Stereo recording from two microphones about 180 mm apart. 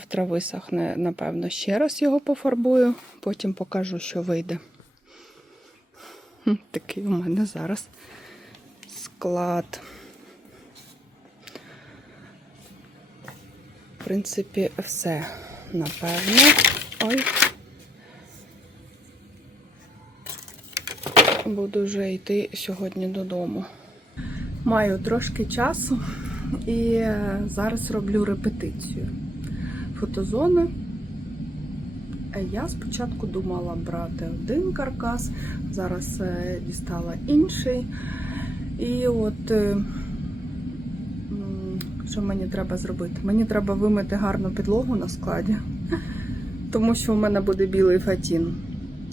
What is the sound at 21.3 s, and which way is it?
Speech, 5° right (ahead or behind).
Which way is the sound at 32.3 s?
10° right (ahead or behind).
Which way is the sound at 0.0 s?
5° right (ahead or behind).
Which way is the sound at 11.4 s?
Centre (ahead or behind).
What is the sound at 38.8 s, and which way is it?
Speech, 10° right (ahead or behind).